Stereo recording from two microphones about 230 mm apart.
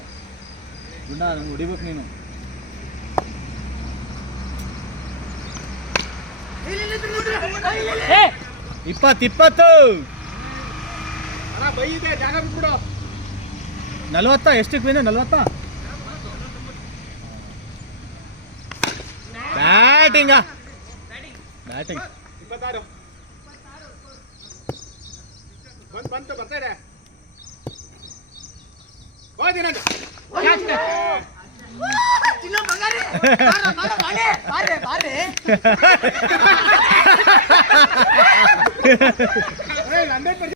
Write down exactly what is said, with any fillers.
ಗುಂಡ ನಂಗೆ ಹೊಡಿಬೇಕು ನೀನು. ಇಪ್ಪತ್ತು ಇಪ್ಪತ್ತು ನಲ್ವತ್ತಾ ಎಷ್ಟಕ್ಕೆ ಬಂದೆ? ನಲ್ವತ್ತಾ ಬ್ಯಾಟಿಂಗ ಬ್ಯಾಟಿಂಗ್ ಇಪ್ಪತ್ತಾರು ಬಂತು ಬರ್ತಾಯಿದೆ. ಹಂಡ್ರೆಡ್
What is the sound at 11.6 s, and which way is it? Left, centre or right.
Speech, right.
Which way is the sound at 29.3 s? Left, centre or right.
Right.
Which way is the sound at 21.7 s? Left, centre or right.
Right.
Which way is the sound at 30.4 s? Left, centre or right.
Left.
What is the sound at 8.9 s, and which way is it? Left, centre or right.
Speech, right.